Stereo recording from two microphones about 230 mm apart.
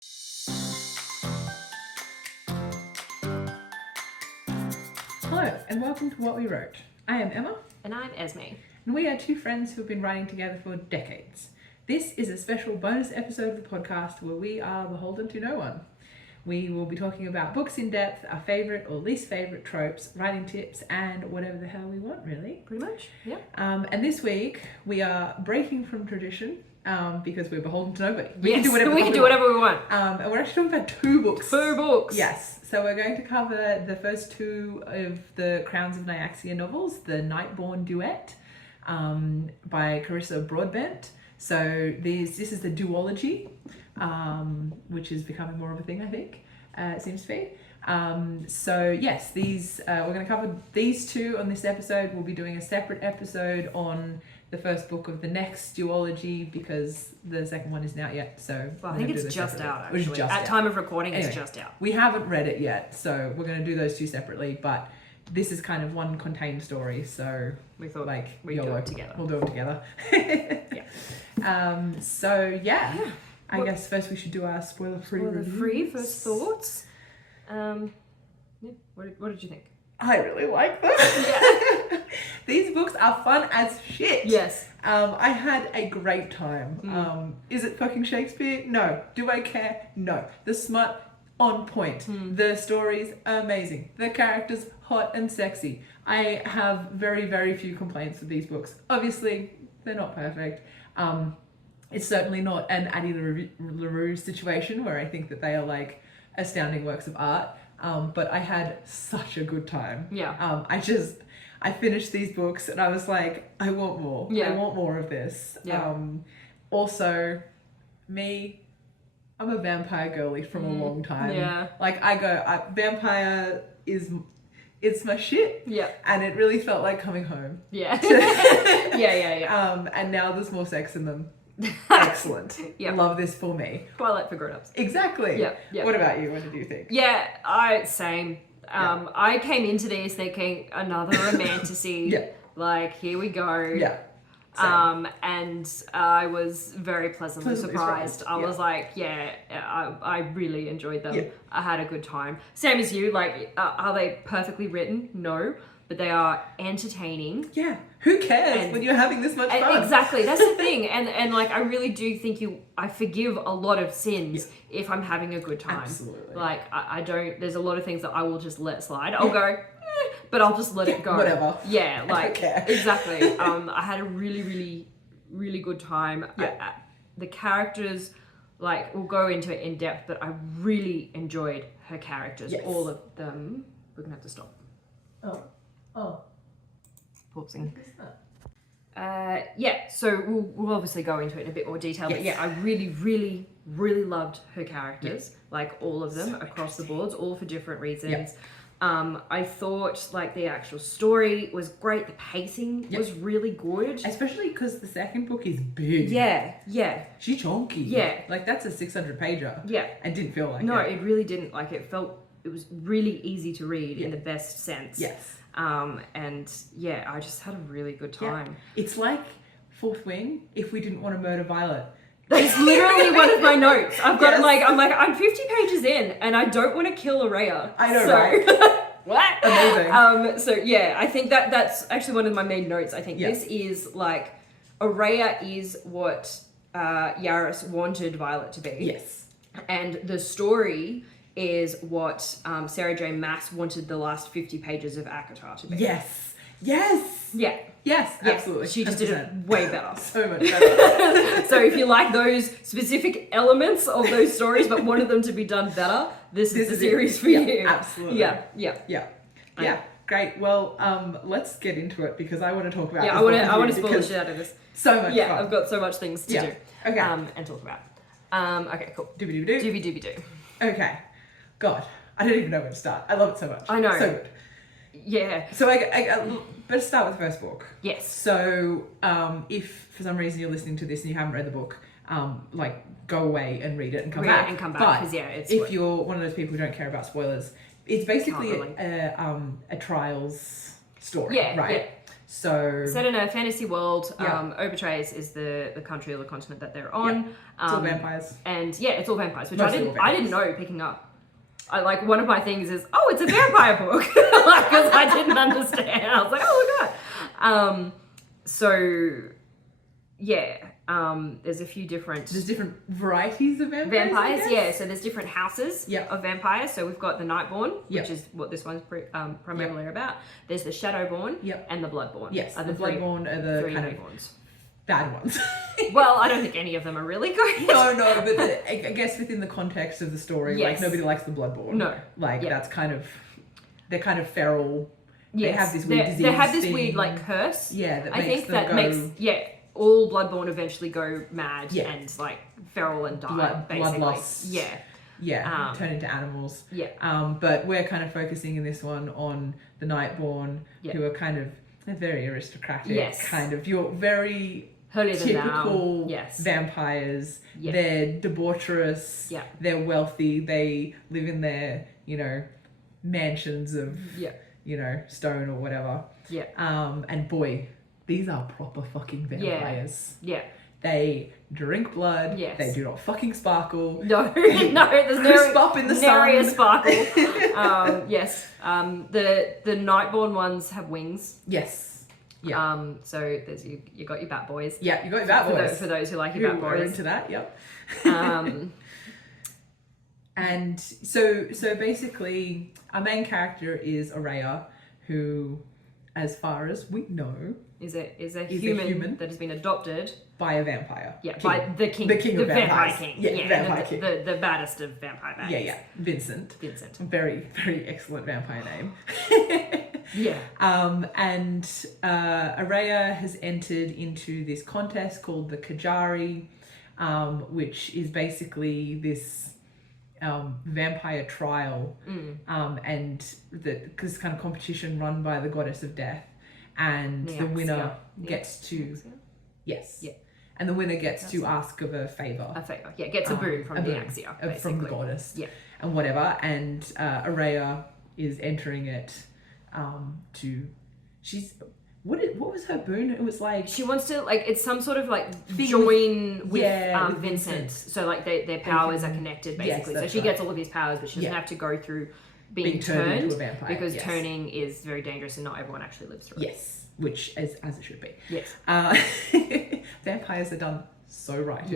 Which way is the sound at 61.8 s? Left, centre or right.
Left.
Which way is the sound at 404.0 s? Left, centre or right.
Centre.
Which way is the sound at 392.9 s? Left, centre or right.
Left.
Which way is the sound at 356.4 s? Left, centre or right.
Left.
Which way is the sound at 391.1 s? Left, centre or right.
Left.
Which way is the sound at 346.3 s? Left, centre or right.
Left.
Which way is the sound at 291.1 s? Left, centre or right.
Left.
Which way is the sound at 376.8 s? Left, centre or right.
Left.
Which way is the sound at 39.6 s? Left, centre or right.
Left.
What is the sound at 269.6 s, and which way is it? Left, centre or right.
Speech, centre.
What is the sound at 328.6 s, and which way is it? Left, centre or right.
Speech, left.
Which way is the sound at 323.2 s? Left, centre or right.
Left.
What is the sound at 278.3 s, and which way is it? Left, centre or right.
Speech, left.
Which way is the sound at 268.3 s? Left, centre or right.
Centre.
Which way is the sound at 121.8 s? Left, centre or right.
Left.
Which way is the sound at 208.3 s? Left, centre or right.
Left.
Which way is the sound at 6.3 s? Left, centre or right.
Left.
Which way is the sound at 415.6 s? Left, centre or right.
Left.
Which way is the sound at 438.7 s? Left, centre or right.
Left.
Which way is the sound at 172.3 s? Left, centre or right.
Left.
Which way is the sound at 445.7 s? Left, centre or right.
Centre.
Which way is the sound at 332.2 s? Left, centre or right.
Left.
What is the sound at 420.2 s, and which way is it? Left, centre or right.
Speech, left.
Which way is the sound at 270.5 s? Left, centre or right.
Left.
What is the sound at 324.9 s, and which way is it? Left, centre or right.
Speech, left.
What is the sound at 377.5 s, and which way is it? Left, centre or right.
Speech, centre.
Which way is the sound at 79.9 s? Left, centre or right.
Left.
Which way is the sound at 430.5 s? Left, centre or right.
Left.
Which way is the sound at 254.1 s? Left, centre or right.
Centre.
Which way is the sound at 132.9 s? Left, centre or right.
Left.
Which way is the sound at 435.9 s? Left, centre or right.
Left.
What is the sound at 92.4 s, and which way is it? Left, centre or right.
A woman's voice, left.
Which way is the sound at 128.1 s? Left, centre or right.
Left.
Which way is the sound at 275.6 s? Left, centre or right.
Left.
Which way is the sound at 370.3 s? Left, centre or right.
Centre.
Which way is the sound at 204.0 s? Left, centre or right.
Left.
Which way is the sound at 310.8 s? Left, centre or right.
Centre.